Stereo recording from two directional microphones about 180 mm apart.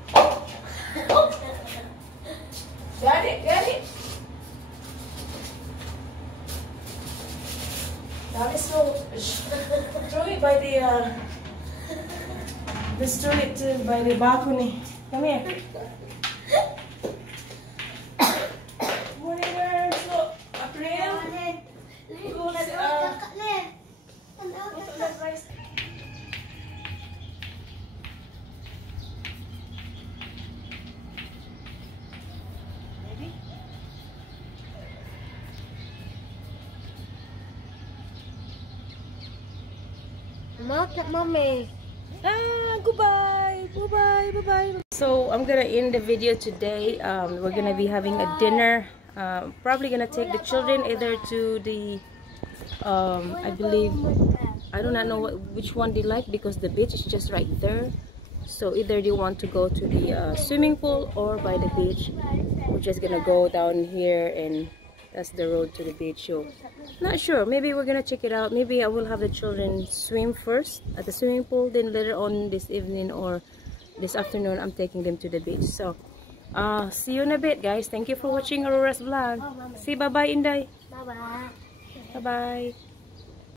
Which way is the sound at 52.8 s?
25° left (ahead or behind).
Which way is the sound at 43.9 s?
65° right (ahead or behind).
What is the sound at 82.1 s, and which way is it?
Speech, 10° left (ahead or behind).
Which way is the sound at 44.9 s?
10° left (ahead or behind).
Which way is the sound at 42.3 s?
45° right (ahead or behind).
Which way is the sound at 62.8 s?
10° left (ahead or behind).